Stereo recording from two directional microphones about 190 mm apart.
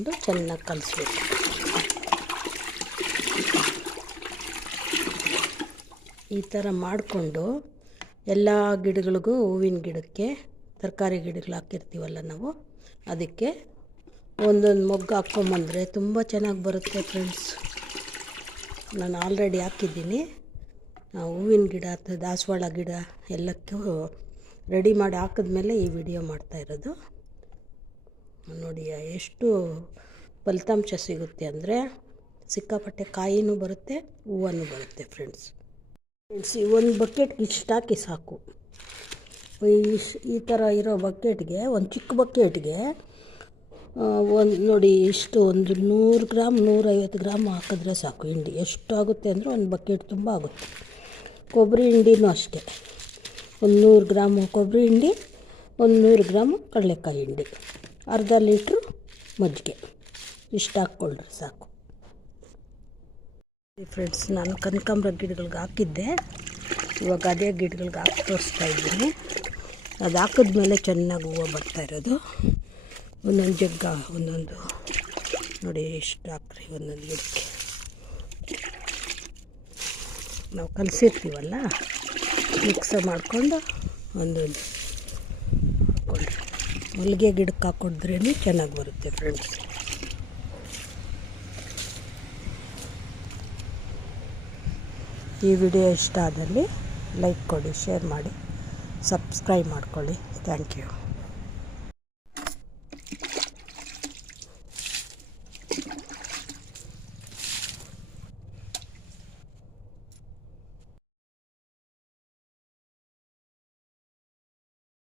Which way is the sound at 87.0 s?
25° left (ahead or behind).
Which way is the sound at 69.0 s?
25° right (ahead or behind).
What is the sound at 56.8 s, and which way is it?
Speech, 25° left (ahead or behind).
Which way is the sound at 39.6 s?
10° left (ahead or behind).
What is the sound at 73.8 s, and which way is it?
Speech, 35° left (ahead or behind).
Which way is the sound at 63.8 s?
15° left (ahead or behind).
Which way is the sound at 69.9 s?
25° left (ahead or behind).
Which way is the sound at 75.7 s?
20° left (ahead or behind).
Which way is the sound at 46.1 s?
25° left (ahead or behind).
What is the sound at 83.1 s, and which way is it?
Speech, 20° left (ahead or behind).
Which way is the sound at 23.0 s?
5° right (ahead or behind).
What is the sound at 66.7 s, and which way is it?
Water, 25° right (ahead or behind).